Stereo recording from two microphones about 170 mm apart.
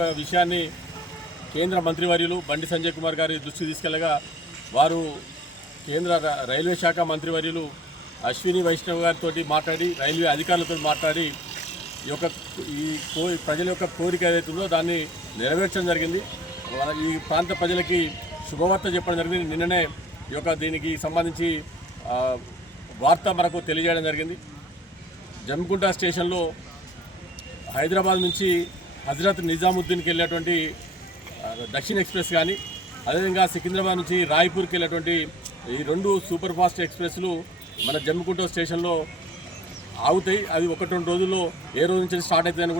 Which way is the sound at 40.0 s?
30° left (ahead or behind).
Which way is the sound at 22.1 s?
35° left (ahead or behind).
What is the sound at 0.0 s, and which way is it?
Speech, 35° left (ahead or behind).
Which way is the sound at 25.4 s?
35° left (ahead or behind).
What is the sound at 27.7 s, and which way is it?
A man's voice, 35° left (ahead or behind).